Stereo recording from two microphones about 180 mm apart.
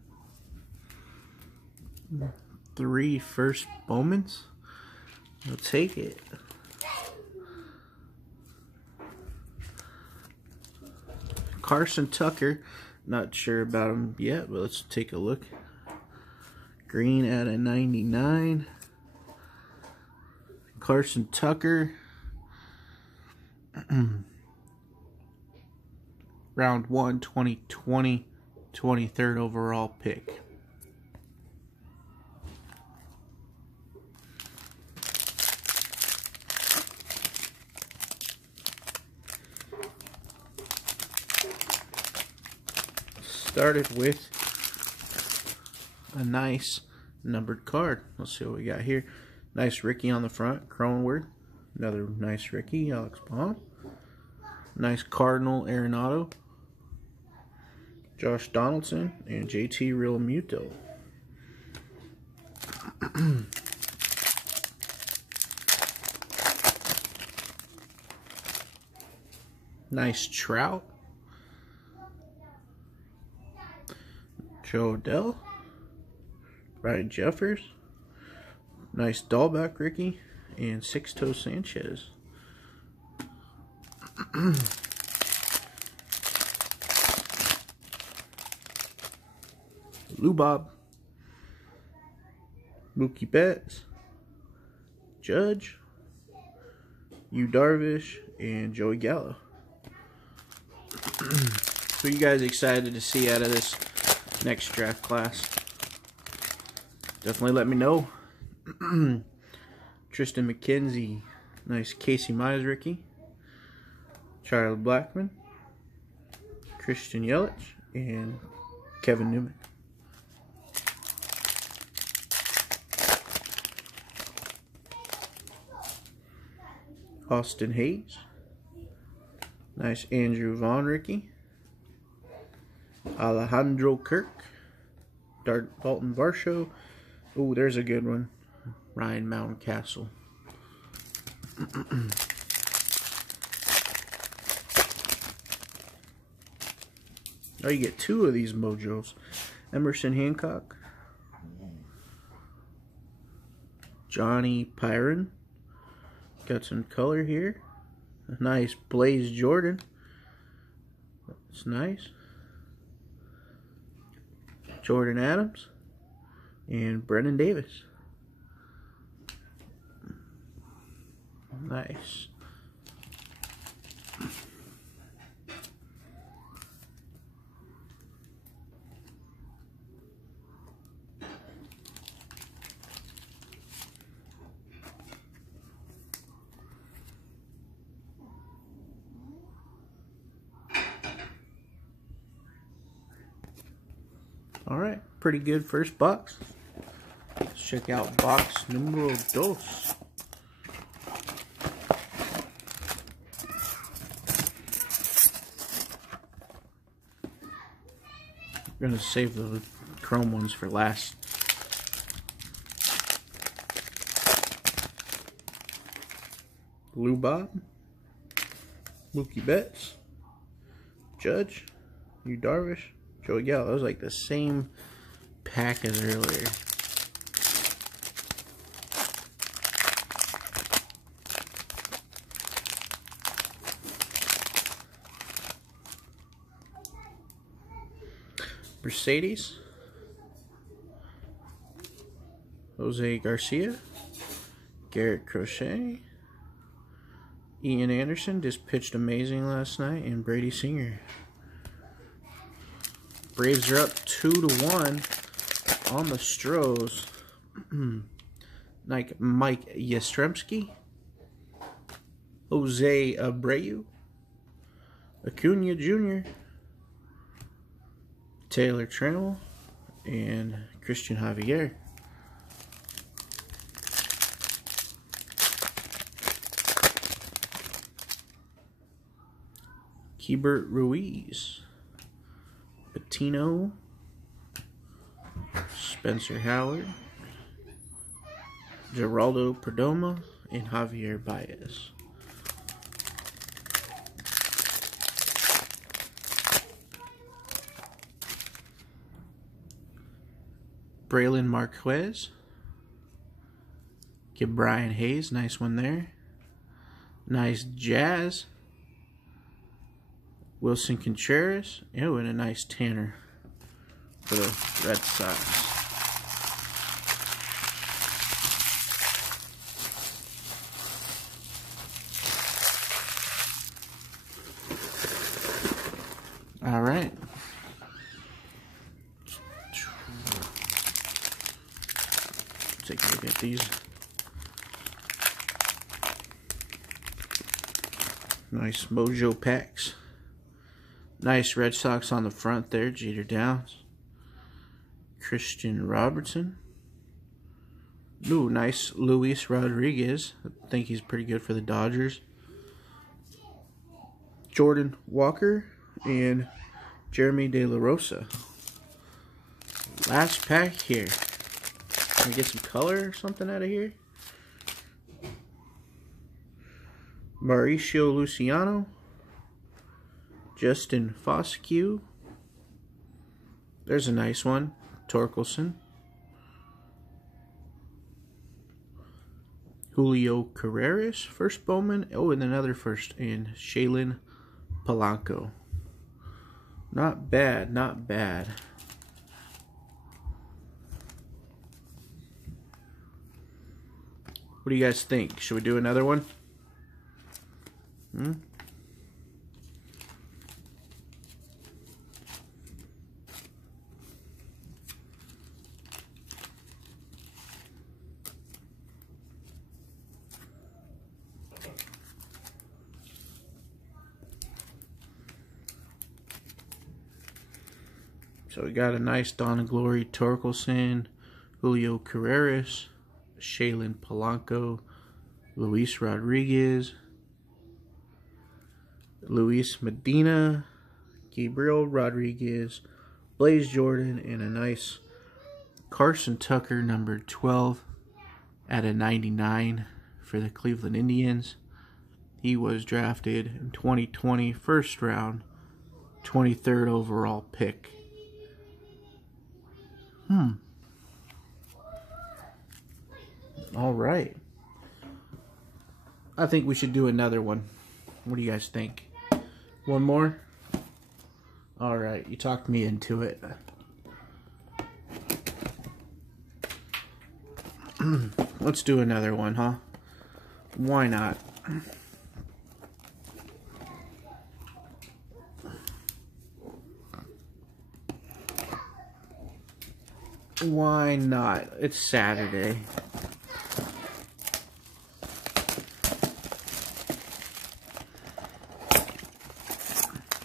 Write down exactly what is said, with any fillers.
Three first Bowmans. I'll take it. Carson Tucker. Not sure about him yet, but let's take a look. Green out of ninety-nine. Carson Tucker. Round one, twenty twenty, twenty-third overall pick. Started with a nice numbered card. Let's see what we got here. Nice Ricky on the front, Cronenworth. Another nice Ricky, Alex Baum. Nice Cardinal Arenado, Josh Donaldson, and J T Realmuto. Nice Trout, Joe Adell, Ryan Jeffers, nice Dahlback Ricky, and Sixto Sanchez. Lou Bob, Mookie Betts, Judge, Yu Darvish, and Joey Gallo. So you guys excited to see out of this next draft class? Definitely let me know. Tristan McKenzie, nice Casey Mize Ricky, Charlie Blackmon, Christian Yelich, and Kevin Newman. Austin Hayes, nice Andrew Vaughn Ricky, Alejandro Kirk, Dalton Varsho. Oh, there's a good one. Ryan Mountcastle. Oh, you get two of these mojos. Emerson Hancock, Johnny Pyron. Got some color here. A nice Blaze Jordan. That's nice. Jordan Adams and Brennan Davis. Nice. Alright, pretty good first box. Let's check out box numero dos. I'm going to save the chrome ones for last. Lou Bob, Mookie Betts, Judge, Yu Darvish, Joey Gallo. That was like the same pack as earlier. Mercedes, Jose Garcia, Garrett Crochet, Ian Anderson just pitched amazing last night, and Brady Singer. Braves are up two to one on the Stros. Like Mike Yastrzemski, Jose Abreu, Acuna Junior, Taylor Trammell, and Christian Javier. Keibert Ruiz, Patino, Spencer Howard, Geraldo Perdomo, and Javier Baez. Braylon Marquez, give Brian Hayes, nice one there. Nice Jazz. Wilson Contreras, oh, and a nice Tanner for the Red Sox. All right. Take a look at these. Nice Mojo packs. Nice Red Sox on the front there. Jeter Downs. Christian Robertson. Ooh, nice Luis Rodriguez. I think he's pretty good for the Dodgers. Jordan Walker and Jeremy De La Rosa. Last pack here. Can we get some color or something out of here? Mauricio Luciano. Justin Foscue. There's a nice one. Torkelson. Julio Carreras, first Bowman. Oh, and another first. And Shaylin Polanco. Not bad, not bad. What do you guys think? Should we do another one? Hmm? So we got a nice Dawn of Glory Torkelson, Julio Carreras, Shaylin Polanco, Luis Rodriguez, Luis Medina, Gabriel Rodriguez, Blaze Jordan, and a nice Carson Tucker number twelve at a ninety-nine for the Cleveland Indians. He was drafted in twenty twenty, first round, twenty-third overall pick. Hmm. All right. I think we should do another one. What do you guys think? One more? All right. You talked me into it. Let's do another one, huh? Why not? Why not? It's Saturday.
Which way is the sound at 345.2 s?
Centre (ahead or behind).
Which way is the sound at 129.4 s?
5° left (ahead or behind).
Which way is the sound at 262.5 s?
Centre (ahead or behind).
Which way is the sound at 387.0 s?
10° left (ahead or behind).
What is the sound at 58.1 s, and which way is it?
Speech, 5° left (ahead or behind).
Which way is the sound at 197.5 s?
5° right (ahead or behind).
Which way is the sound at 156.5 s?
5° left (ahead or behind).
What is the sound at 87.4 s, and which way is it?
Crumpling, 5° left (ahead or behind).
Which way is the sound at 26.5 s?
Centre (ahead or behind).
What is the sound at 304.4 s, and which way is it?
Speech, centre (ahead or behind).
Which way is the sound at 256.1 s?
Centre (ahead or behind).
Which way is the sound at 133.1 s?
5° left (ahead or behind).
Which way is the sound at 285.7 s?
Centre (ahead or behind).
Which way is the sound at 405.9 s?
35° left (ahead or behind).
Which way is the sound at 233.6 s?
5° left (ahead or behind).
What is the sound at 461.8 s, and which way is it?
Speech, 25° right (ahead or behind).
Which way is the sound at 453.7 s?
20° left (ahead or behind).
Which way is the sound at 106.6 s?
20° left (ahead or behind).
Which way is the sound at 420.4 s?
Centre (ahead or behind).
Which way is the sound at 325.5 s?
20° right (ahead or behind).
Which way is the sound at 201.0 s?
35° right (ahead or behind).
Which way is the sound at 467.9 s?
Centre (ahead or behind).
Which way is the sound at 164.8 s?
5° left (ahead or behind).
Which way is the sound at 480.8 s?
25° right (ahead or behind).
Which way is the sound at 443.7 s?
Centre (ahead or behind).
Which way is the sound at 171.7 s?
10° left (ahead or behind).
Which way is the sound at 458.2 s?
15° right (ahead or behind).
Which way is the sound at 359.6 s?
10° left (ahead or behind).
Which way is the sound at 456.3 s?
20° right (ahead or behind).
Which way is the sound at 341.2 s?
Centre (ahead or behind).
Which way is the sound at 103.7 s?
25° left (ahead or behind).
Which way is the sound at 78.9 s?
Centre (ahead or behind).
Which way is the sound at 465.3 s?
50° right (ahead or behind).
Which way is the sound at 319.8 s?
30° left (ahead or behind).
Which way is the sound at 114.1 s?
5° left (ahead or behind).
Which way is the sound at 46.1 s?
Centre (ahead or behind).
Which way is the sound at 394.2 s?
5° left (ahead or behind).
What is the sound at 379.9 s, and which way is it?
Speech, 5° left (ahead or behind).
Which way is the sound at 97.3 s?
Centre (ahead or behind).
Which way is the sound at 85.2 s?
10° left (ahead or behind).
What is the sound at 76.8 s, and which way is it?
Speech, 5° left (ahead or behind).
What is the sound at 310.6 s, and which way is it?
Speech, centre (ahead or behind).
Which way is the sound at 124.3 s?
10° right (ahead or behind).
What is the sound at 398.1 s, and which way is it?
Speech, 5° left (ahead or behind).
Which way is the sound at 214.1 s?
15° left (ahead or behind).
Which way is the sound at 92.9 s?
Centre (ahead or behind).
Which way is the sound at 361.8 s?
15° left (ahead or behind).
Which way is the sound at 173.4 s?
30° left (ahead or behind).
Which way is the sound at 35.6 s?
10° left (ahead or behind).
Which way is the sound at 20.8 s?
10° left (ahead or behind).